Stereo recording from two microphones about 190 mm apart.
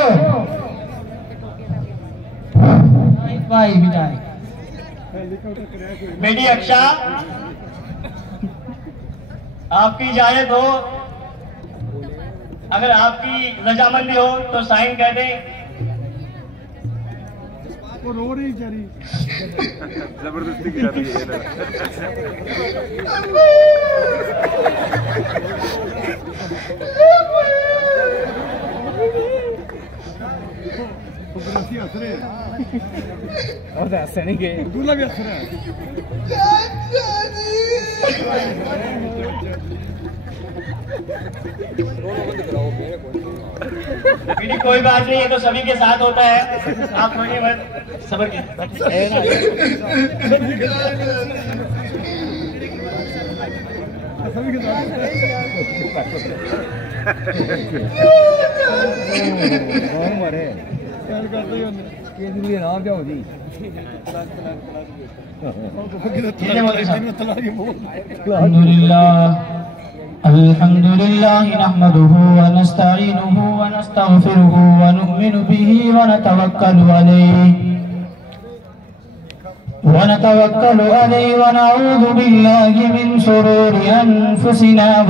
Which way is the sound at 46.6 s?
70° left (ahead or behind).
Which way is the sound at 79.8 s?
45° left (ahead or behind).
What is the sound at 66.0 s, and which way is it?
A man's voice, 65° left (ahead or behind).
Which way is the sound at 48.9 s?
45° left (ahead or behind).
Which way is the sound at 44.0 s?
50° left (ahead or behind).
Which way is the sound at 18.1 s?
55° left (ahead or behind).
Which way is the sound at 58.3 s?
50° left (ahead or behind).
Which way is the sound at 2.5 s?
35° left (ahead or behind).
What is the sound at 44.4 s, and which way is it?
A man's voice, 40° left (ahead or behind).